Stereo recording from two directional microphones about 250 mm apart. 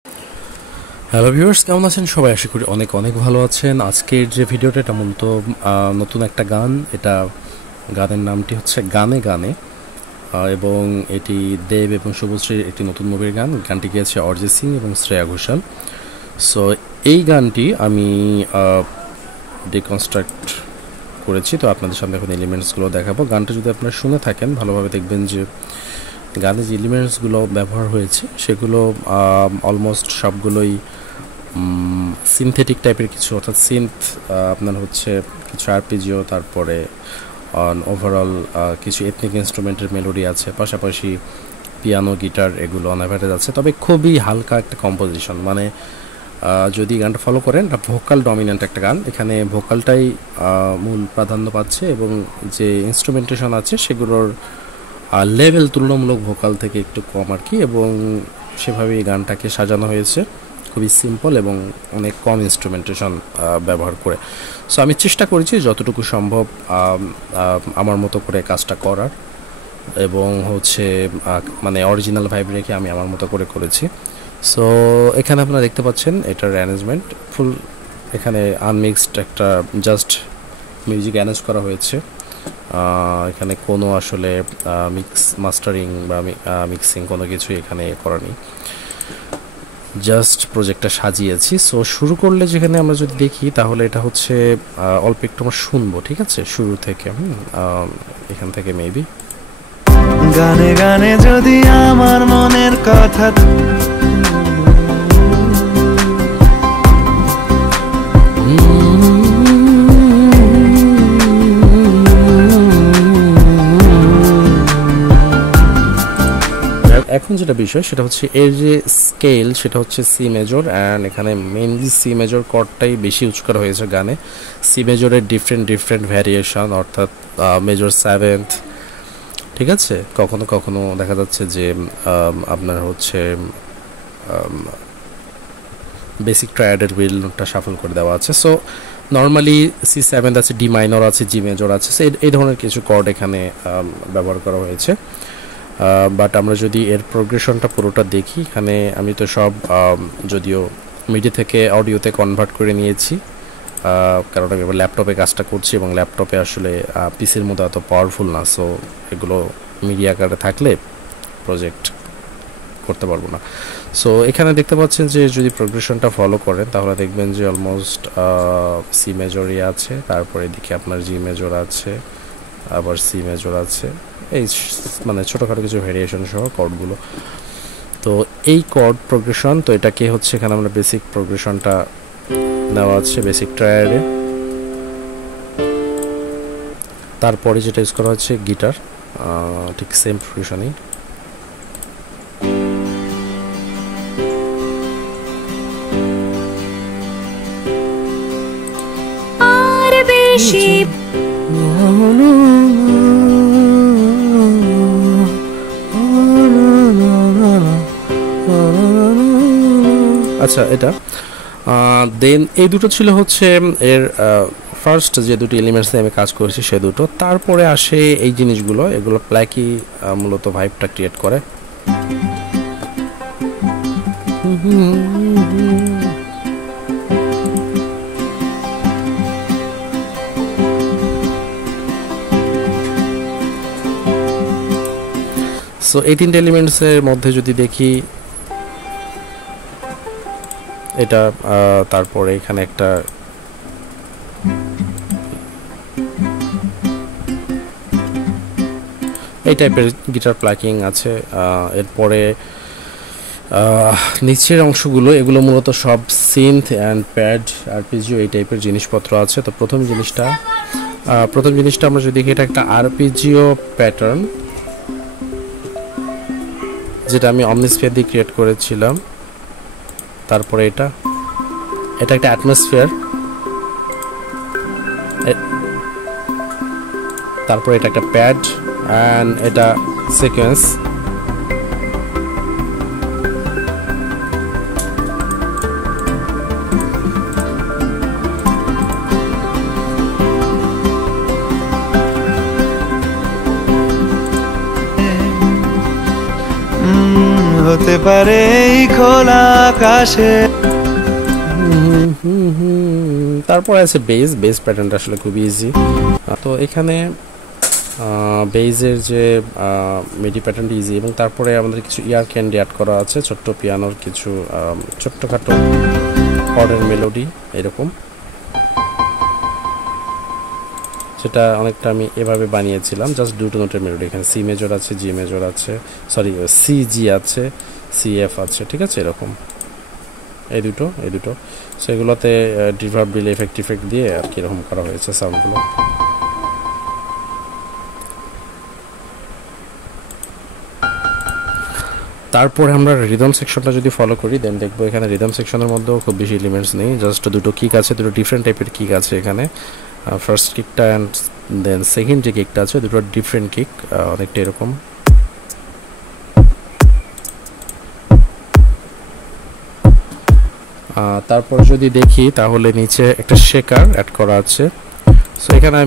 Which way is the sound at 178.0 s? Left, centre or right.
Right.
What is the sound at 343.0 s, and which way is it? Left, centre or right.
Speech, right.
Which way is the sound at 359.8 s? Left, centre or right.
Centre.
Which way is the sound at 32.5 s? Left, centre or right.
Right.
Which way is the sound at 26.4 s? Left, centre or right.
Right.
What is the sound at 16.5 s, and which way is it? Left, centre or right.
Speech, right.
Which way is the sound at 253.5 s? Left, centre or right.
Right.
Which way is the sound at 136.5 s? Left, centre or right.
Right.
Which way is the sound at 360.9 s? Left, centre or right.
Right.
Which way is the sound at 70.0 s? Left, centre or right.
Right.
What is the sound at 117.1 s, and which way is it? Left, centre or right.
Speech, right.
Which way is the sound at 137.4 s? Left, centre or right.
Right.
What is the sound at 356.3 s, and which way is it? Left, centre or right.
Music, centre.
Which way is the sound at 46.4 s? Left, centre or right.
Right.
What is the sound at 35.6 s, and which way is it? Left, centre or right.
Speech, right.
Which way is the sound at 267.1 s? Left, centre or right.
Right.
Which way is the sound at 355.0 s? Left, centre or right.
Centre.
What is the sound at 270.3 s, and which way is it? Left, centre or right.
Speech, right.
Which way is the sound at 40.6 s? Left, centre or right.
Right.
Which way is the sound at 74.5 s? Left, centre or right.
Right.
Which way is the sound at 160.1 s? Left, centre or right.
Right.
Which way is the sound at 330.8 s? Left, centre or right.
Right.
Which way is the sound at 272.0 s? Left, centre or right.
Right.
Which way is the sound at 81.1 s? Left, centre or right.
Right.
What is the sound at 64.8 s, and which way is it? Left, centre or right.
Speech, right.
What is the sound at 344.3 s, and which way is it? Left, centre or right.
Speech, centre.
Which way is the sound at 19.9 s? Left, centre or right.
Right.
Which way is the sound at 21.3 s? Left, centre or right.
Right.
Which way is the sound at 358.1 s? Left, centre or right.
Centre.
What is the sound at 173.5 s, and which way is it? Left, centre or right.
Speech, right.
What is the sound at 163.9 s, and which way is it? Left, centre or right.
Speech, right.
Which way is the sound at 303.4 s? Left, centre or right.
Right.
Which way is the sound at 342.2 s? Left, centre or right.
Right.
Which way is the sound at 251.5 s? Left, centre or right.
Right.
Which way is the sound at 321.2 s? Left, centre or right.
Right.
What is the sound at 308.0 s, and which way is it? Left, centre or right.
Speech, right.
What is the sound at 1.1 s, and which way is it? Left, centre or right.
Speech, right.